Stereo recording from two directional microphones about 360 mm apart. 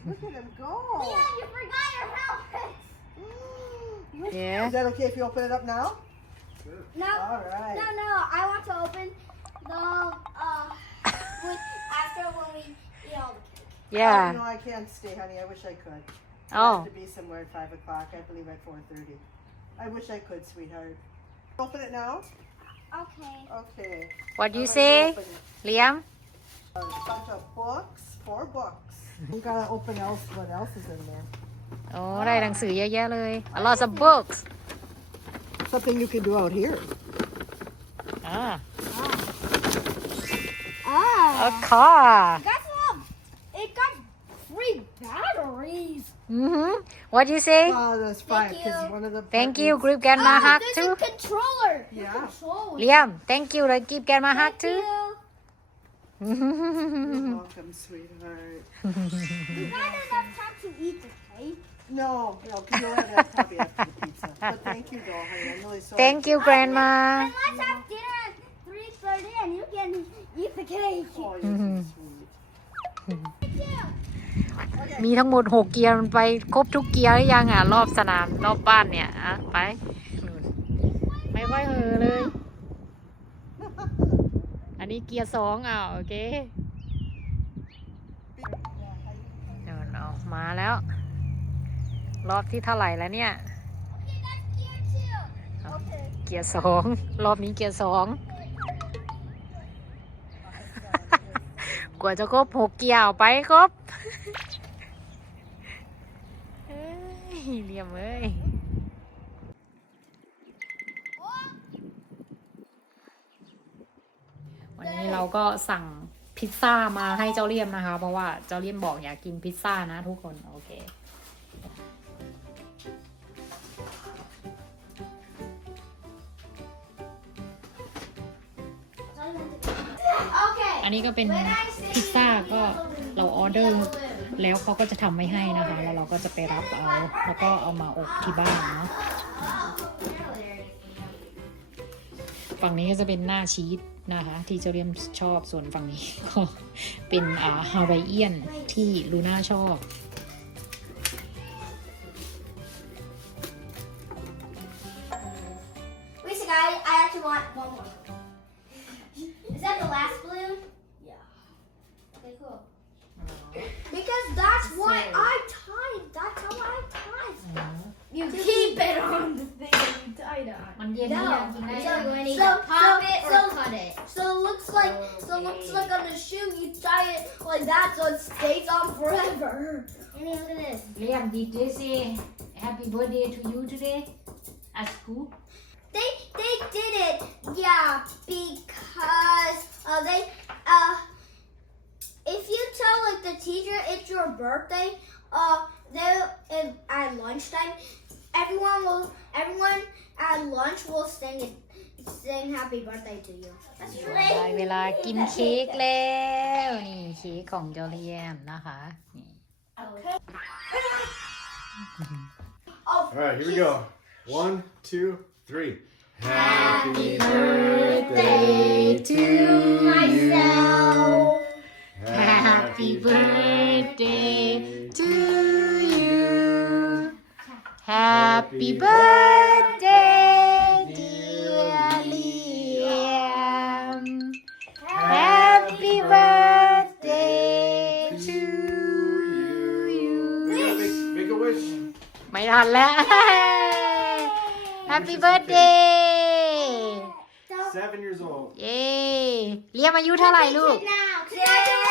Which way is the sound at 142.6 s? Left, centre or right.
Centre.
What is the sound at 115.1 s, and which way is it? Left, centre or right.
Speech, centre.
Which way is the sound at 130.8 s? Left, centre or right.
Centre.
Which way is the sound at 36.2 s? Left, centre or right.
Centre.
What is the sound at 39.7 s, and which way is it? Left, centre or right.
Music, centre.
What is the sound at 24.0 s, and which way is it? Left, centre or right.
Speech, centre.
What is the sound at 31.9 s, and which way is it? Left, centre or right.
Speech, centre.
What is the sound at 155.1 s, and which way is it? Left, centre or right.
Music, centre.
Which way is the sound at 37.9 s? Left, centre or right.
Centre.